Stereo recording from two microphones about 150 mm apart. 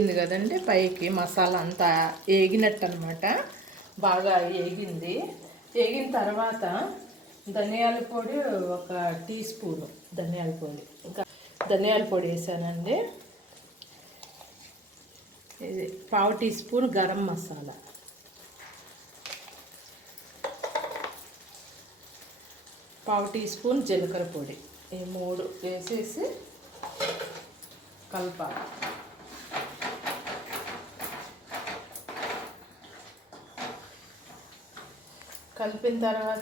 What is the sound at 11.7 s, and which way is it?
Speech, 40° right (ahead or behind).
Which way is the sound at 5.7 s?
15° right (ahead or behind).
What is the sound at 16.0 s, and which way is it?
Speech, 55° right (ahead or behind).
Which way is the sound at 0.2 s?
90° right.